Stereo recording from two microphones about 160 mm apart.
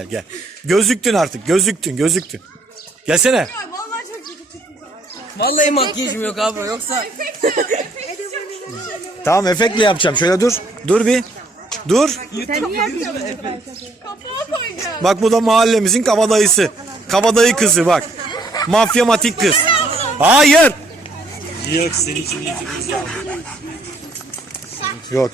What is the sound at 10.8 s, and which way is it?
Speech, 5° left (ahead or behind).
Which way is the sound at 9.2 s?
20° left (ahead or behind).